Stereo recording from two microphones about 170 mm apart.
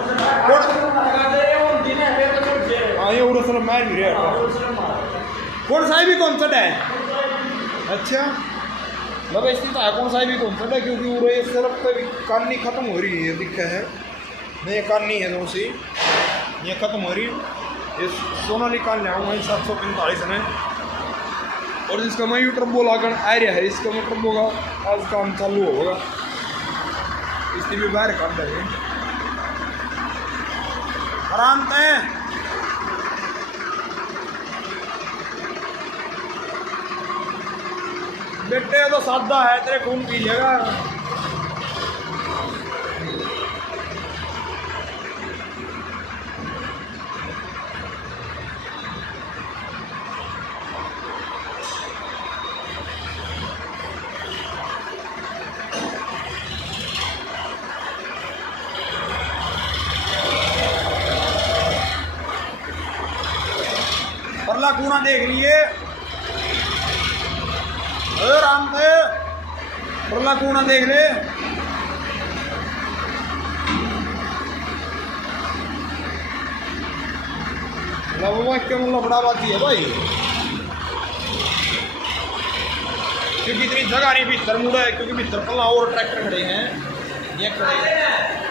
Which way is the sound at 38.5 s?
15° right (ahead or behind).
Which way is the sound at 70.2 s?
15° right (ahead or behind).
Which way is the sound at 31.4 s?
15° right (ahead or behind).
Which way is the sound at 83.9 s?
Centre (ahead or behind).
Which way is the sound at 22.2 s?
10° left (ahead or behind).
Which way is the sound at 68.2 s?
15° right (ahead or behind).